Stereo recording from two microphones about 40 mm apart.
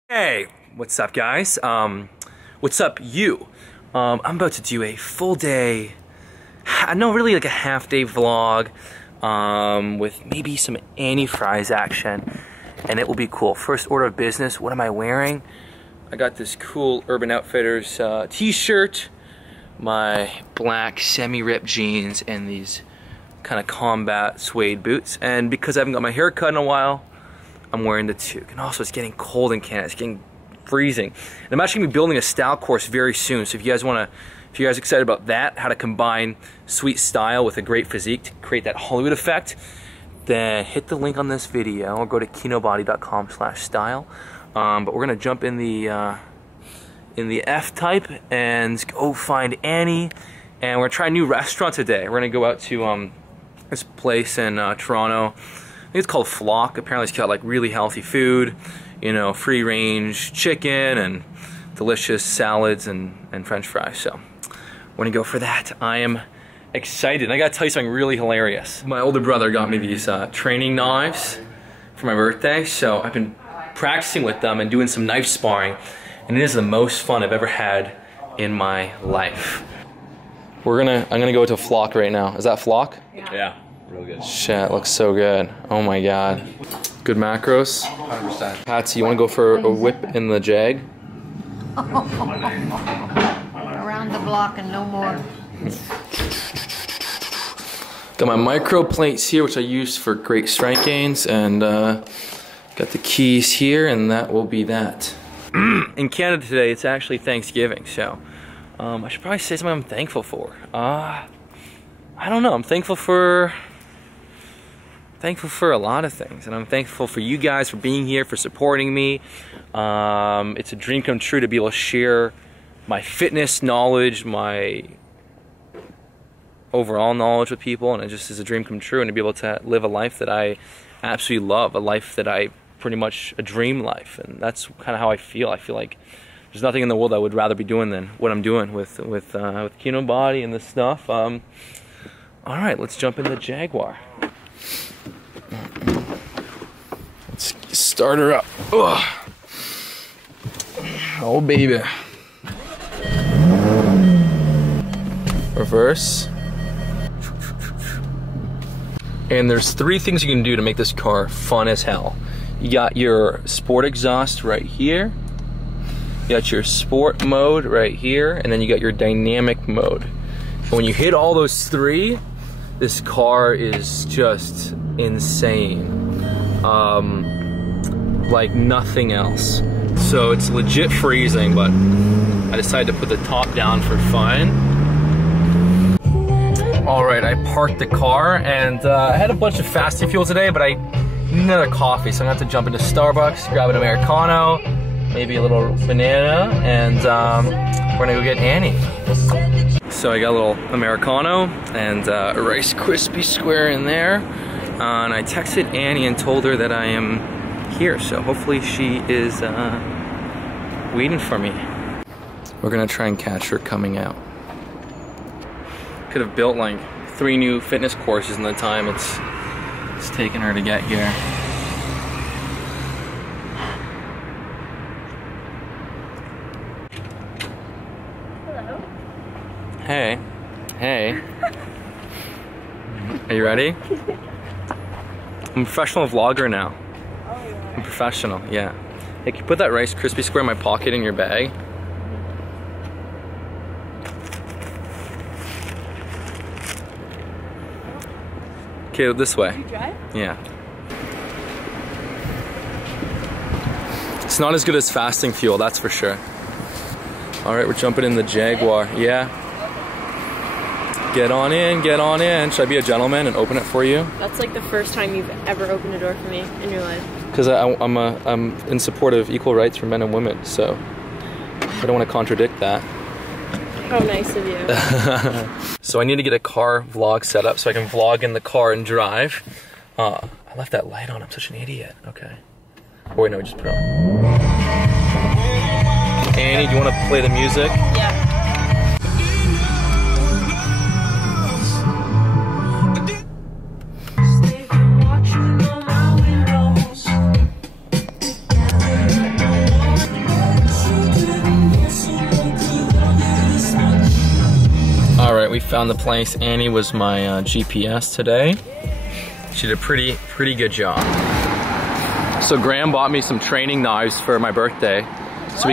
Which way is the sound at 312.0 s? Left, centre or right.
Left.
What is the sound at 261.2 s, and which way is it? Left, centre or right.
Speech, centre.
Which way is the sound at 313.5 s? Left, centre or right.
Left.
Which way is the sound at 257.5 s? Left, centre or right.
Centre.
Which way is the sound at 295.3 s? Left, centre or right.
Left.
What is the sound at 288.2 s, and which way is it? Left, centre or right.
Music, left.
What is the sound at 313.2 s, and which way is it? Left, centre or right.
Speech, left.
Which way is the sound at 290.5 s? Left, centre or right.
Left.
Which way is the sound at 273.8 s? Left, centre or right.
Centre.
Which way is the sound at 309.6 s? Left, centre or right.
Left.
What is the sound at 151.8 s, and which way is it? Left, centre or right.
Speech, centre.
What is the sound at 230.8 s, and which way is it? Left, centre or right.
Speech, right.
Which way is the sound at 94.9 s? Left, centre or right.
Left.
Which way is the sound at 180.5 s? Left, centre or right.
Centre.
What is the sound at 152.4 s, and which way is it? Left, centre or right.
Vehicle, right.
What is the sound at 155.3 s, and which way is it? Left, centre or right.
Speech, centre.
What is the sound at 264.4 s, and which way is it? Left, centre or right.
Speech, right.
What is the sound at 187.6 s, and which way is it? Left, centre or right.
Speech, centre.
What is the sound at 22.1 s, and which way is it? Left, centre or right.
Speech, centre.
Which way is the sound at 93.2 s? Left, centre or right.
Right.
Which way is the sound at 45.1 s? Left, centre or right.
Centre.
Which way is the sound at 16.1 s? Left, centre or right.
Centre.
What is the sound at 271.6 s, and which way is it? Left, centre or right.
Speech, centre.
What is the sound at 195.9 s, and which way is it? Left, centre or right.
Speech, centre.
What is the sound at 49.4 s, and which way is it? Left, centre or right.
Speech, left.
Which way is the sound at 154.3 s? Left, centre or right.
Right.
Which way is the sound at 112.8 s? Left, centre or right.
Centre.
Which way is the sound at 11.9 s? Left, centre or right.
Left.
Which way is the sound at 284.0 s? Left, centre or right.
Left.